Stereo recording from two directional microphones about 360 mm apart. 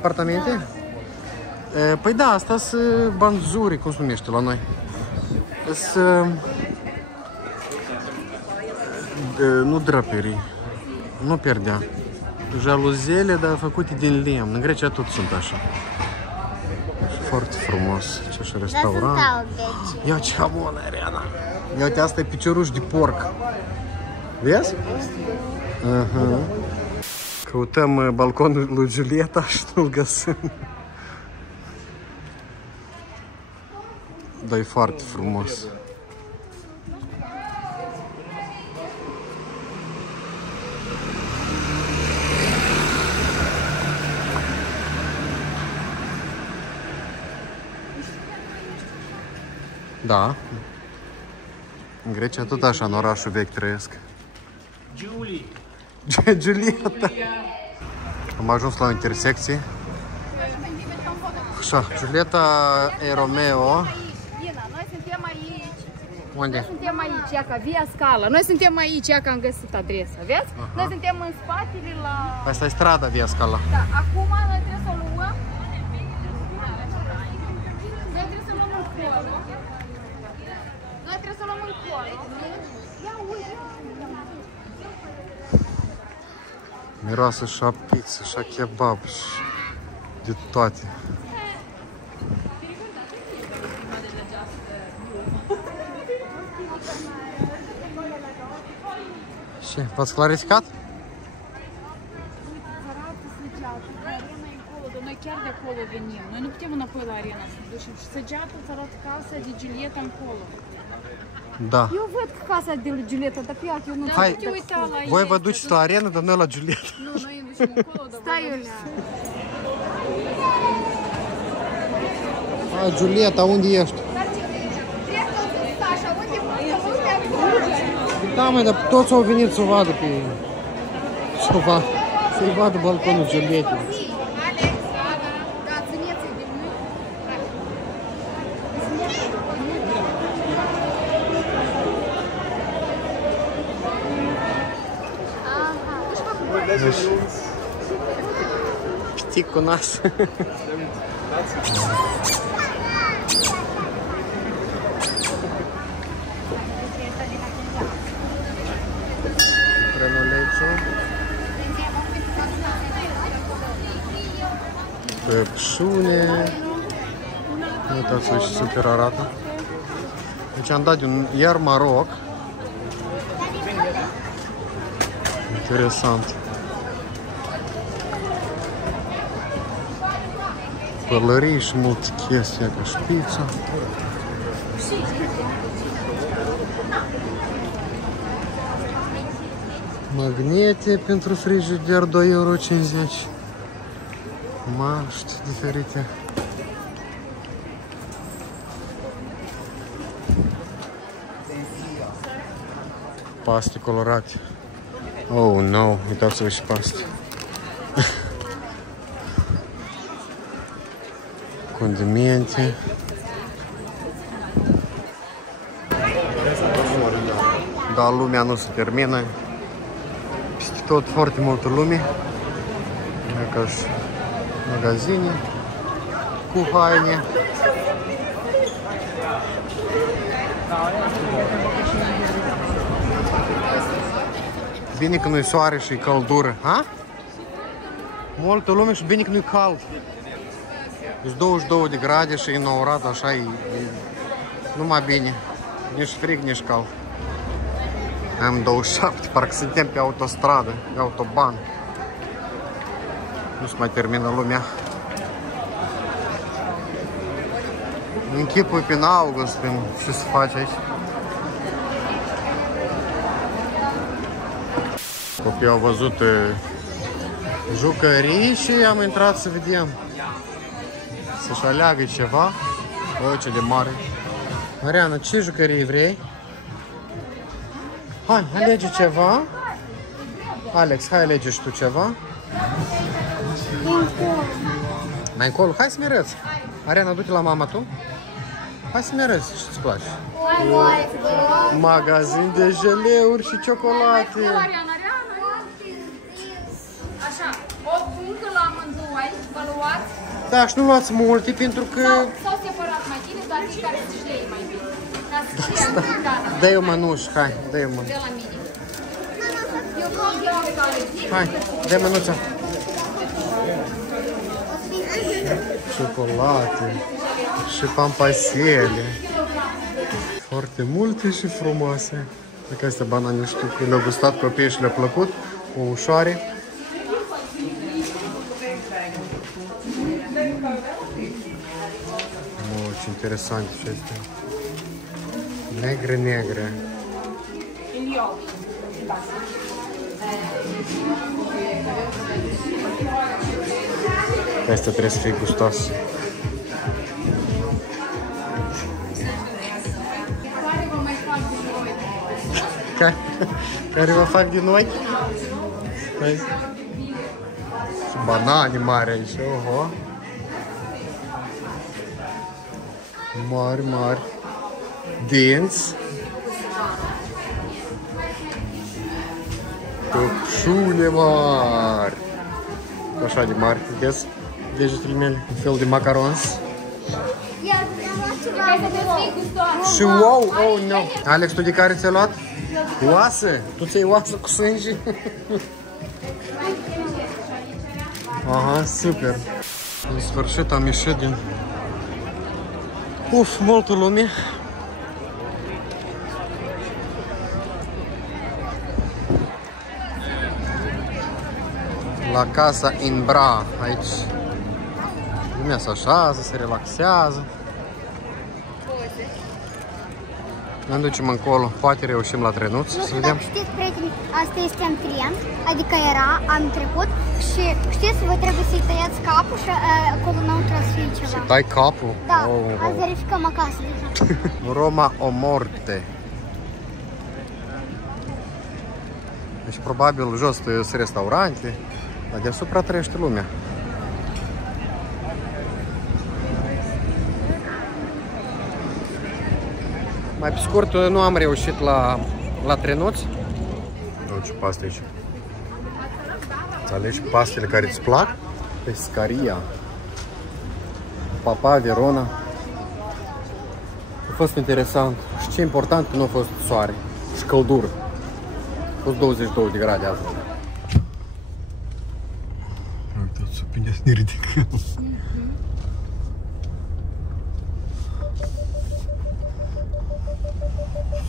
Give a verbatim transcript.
Apartamente? Păi da, asta sunt banzuri, cum se numește la noi. Sunt... Nu draperii, nu perdea. Jaluzele, dar făcute din lemn. În Grecia tot sunt așa. Foarte frumos. Ce așa restaurant. Ia ce bună, Ariana. Ia uite, asta e picioruș de porc. Vezi? Uh-huh. Căutăm balconul lui Giulietta și nu-l găsim. Dar e foarte frumos. Da. În Grecia tot așa, în orașul vechi trăiesc. Julie. Giulietta. Am ajuns la o intersecție. Așa, Giulietta e Romeo. Noi suntem aici. Unde? Noi suntem aici, ia ca Via Scala. Noi suntem aici, ia că am găsit adresa, vezi? Aha. Noi suntem în spatele la... Asta e strada Via Scala. Da, acum noi trebuie să o luăm. Noi trebuie să luăm încolo. Noi trebuie să luăm încolo. Ia uite. Miroase așa pizza, așa kebab și de toate. Ce? V-ați clarificat? Noi chiar de acolo venim. Noi nu putem înapoi la arena să ne ducem. Și săgeatul îți arată casa de Giulietta încolo. Da. Eu văd că casa de Giulietta, dar pe iată, eu nu Hai, te uita la ei. Voi vă duceți la arenă, dar noi la Giulietta. Nu, noi ne ducem încolo, dar Stai, Iulia. Hai, Giulietta, unde ești? Da, măi, dar toți au venit să o vadă pe... să o vadă, să-i vadă balconul Giulietta. Pitic cu nas. Păpșune. Uitați-vă ce super arată. Deci am dat de un iar Maroc. Interesant. Pălării și multe chestii, ca și pizza. Magnete pentru frigider, doi euro cincizeci. Maști diferite. Paste colorate. Oh, no, uitați-vă și paste. Condimente. Da, lumea nu se termină. Peste tot foarte multă lume. Ca și magazine cu haine. Bine că nu-i soare și căldură, ha? Multă lume și bine că nu-i cald. Sunt douăzeci și două de grade și înaurat, așa e, e numai bine. Nici frig, nici cald. M douăzeci și șapte, parcă suntem pe autostradă, pe autoban. Nu se mai termină lumea. Închipui prin august, prin ce se face aici. Copiii au văzut jucării și am intrat să vedem. Să-și aleagă ceva. O, ce de mare. Mariana, ce jucării vrei? Hai, alege ceva. Alex, hai alege și tu ceva. Mai încolo, hai să mi arăți. Ariana, du-te la mama tu. Hai să mi arăți ce-ți place. Magazin de jeleuri și ciocolate. Așa, o pungă la amândoi, vă luați? Da, și nu luați multe pentru că... Sau separat mai bine, dar cei care se știe mai bine. Dă-i o mănuș, hai, dă-i o mănuș. De la mine. Hai, dă-i mănuța. Ciocolate și pampasele. Foarte multe și frumoase. Dacă astea banane știu că le-au gustat copiii și le-a plăcut. O ușoare. Oh, ce interesant și astea. Negre, negre. Astea trebuie să fie gustoase. Care, care vă fac din ochi? Hai. Și banane mari aici, oho. Mari, mari. Dinți. Căpșune mari. Așa de mari, vedeți? Degetele mele, un fel de macarons. Și wow, oh no. Alex, tu de care ți-ai luat? Oasă? Tu ți-ai oasă cu sânge? Aha, super. În sfârșit am ieșit din... Uf, multă lume. La Casa Inbra, aici. Lumea se așează, se relaxează. Ne ducem încolo, poate reușim la trenuț, să vedem. Știți, prieteni, asta este în tren, adică era, am trecut și știți, voi trebuie să-i tăiați capul și acolo nu trebuie să fie ceva. Să-i tai capul? Da, oh, azi oh. verificăm acasă deja. Roma o morte. Deci probabil jos sunt restaurante, dar deasupra trăiește lumea. Mai pe scurt, nu am reușit la, la trenuț. Uite ce paste aici. Îți alegi pastele care îți plac. Pescaria. Papa Verona. A fost interesant. Și ce important că nu a fost soare și căldură. A fost douăzeci și două de grade azi. Uite, să pinde să ne ridicăm.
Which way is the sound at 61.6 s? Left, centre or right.
Centre.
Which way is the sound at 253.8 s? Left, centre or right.
Centre.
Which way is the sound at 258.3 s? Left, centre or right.
Centre.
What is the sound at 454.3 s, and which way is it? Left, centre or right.
Speech, centre.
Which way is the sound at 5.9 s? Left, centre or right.
Centre.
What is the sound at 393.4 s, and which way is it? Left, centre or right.
Speech, centre.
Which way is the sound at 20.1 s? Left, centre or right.
Centre.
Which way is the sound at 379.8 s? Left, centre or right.
Centre.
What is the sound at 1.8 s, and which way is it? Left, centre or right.
Speech, centre.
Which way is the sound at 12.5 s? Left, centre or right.
Centre.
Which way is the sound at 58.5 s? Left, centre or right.
Centre.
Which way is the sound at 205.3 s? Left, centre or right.
Centre.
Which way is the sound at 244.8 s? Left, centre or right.
Centre.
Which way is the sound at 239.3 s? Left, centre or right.
Left.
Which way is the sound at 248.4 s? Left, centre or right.
Centre.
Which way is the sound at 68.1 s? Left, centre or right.
Right.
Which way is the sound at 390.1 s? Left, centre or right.
Centre.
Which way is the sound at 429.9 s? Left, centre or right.
Centre.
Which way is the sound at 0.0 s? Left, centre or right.
Centre.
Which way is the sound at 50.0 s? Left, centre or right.
Centre.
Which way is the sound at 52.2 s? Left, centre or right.
Centre.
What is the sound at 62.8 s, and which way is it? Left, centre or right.
Speech, left.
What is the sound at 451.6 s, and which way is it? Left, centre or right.
Speech, centre.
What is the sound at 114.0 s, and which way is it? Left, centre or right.
Speech, centre.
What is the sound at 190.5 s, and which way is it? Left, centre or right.
Speech, centre.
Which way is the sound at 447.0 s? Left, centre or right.
Centre.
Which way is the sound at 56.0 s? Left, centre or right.
Centre.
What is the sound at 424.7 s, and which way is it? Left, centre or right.
Speech, centre.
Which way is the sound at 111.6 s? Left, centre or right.
Centre.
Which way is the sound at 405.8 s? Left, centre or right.
Centre.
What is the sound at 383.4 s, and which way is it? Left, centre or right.
Speech, centre.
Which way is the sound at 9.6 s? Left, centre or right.
Centre.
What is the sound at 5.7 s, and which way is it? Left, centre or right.
Speech, left.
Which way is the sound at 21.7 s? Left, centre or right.
Centre.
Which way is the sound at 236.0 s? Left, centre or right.
Centre.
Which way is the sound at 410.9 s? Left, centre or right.
Centre.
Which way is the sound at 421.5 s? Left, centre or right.
Centre.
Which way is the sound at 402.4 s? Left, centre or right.
Centre.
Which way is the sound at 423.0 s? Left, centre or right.
Centre.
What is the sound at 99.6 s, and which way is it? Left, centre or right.
Speech, centre.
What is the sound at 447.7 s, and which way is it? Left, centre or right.
Speech, centre.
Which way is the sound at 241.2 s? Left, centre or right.
Centre.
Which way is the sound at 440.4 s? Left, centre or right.
Centre.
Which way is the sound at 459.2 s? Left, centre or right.
Centre.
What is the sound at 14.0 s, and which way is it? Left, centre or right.
Speech, centre.